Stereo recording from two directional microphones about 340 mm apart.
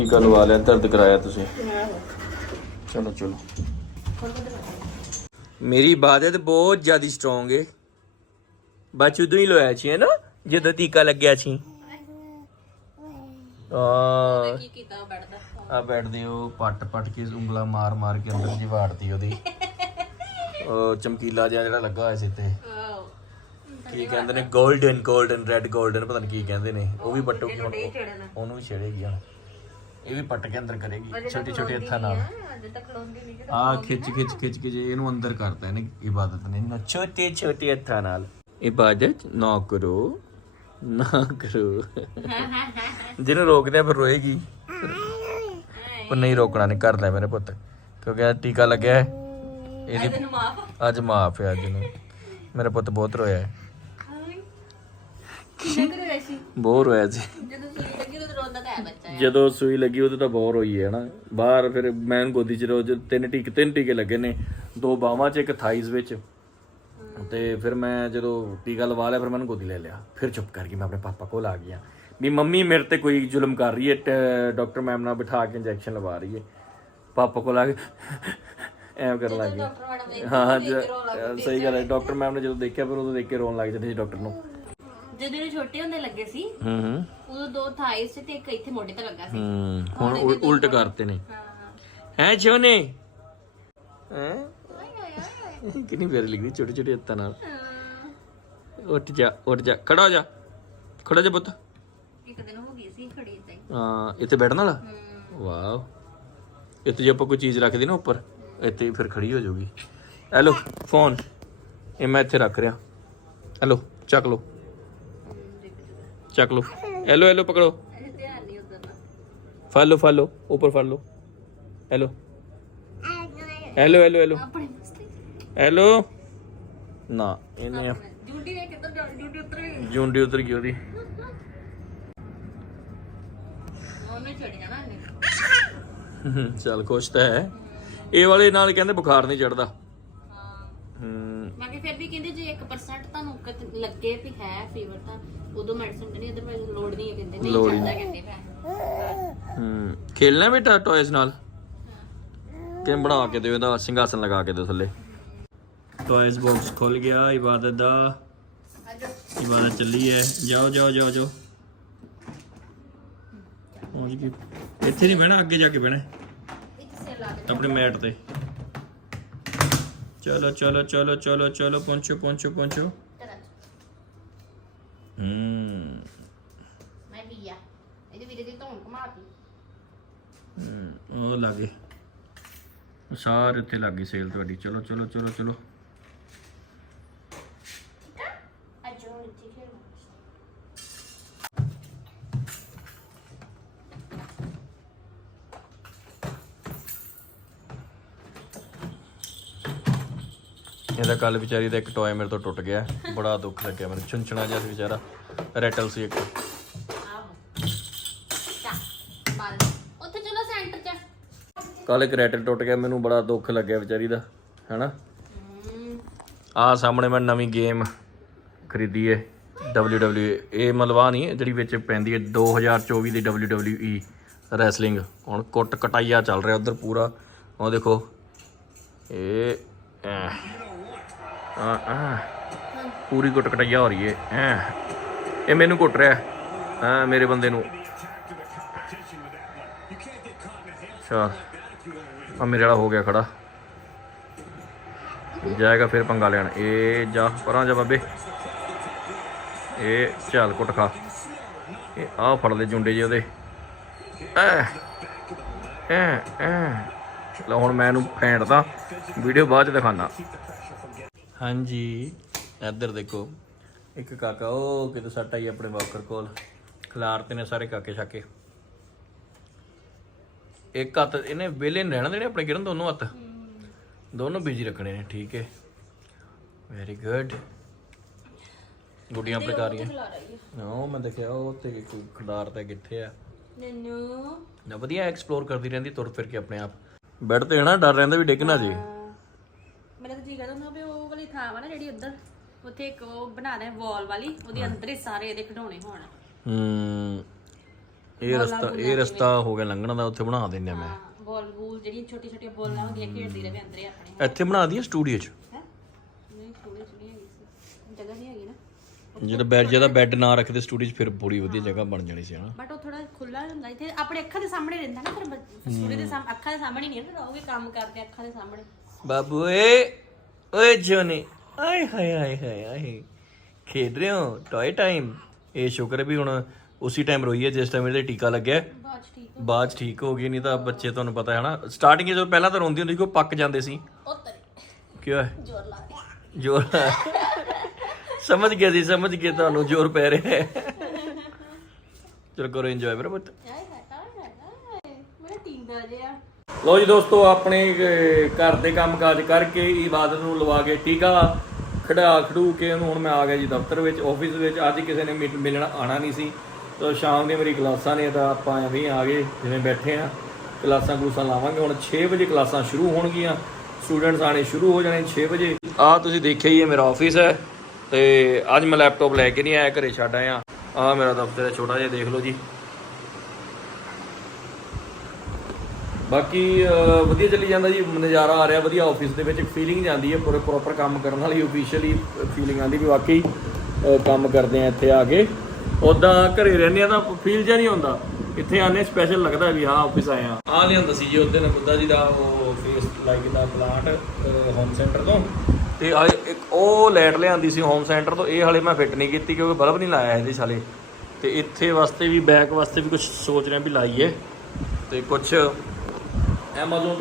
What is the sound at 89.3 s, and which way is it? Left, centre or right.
A man's voice, centre.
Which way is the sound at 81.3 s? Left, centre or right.
Centre.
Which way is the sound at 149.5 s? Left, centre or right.
Centre.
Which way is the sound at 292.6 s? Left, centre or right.
Centre.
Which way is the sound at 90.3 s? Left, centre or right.
Centre.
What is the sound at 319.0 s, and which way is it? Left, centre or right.
Speech, centre.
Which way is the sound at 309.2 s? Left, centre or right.
Centre.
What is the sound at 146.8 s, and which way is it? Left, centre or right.
Speech, centre.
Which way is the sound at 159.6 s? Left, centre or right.
Right.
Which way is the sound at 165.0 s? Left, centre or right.
Right.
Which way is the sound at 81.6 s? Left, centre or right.
Centre.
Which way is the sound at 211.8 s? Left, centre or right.
Centre.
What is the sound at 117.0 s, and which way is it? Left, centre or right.
A man's voice, centre.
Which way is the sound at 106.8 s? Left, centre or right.
Centre.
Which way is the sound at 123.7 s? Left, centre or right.
Centre.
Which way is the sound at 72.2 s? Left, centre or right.
Centre.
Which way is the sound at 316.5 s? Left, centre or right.
Centre.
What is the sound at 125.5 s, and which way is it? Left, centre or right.
A man's voice, centre.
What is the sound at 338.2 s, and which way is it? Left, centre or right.
A man's voice, centre.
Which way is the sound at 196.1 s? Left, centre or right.
Centre.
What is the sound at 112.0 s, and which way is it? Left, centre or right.
A man's voice, centre.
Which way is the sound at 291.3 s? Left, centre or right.
Centre.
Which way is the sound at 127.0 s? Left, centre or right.
Centre.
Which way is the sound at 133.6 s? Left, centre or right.
Centre.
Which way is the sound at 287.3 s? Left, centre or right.
Centre.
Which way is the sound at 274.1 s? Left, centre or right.
Centre.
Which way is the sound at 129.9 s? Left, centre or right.
Centre.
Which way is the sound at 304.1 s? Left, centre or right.
Centre.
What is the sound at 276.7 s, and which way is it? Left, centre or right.
Speech, centre.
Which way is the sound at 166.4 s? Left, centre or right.
Centre.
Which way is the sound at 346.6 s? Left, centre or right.
Centre.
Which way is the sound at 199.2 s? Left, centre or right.
Centre.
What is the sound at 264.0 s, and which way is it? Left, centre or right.
Speech, centre.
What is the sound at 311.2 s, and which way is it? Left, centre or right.
A man's voice, centre.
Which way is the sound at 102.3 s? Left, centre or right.
Right.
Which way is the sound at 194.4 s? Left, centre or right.
Centre.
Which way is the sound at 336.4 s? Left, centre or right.
Centre.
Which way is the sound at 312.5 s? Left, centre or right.
Centre.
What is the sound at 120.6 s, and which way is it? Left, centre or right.
A man's voice, centre.